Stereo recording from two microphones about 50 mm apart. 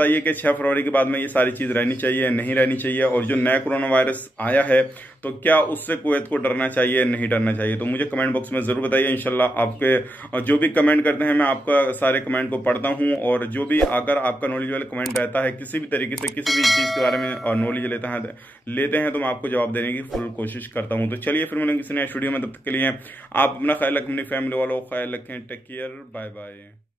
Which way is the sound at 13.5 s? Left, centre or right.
Left.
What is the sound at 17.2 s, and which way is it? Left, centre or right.
A man's voice, left.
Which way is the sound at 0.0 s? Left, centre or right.
Left.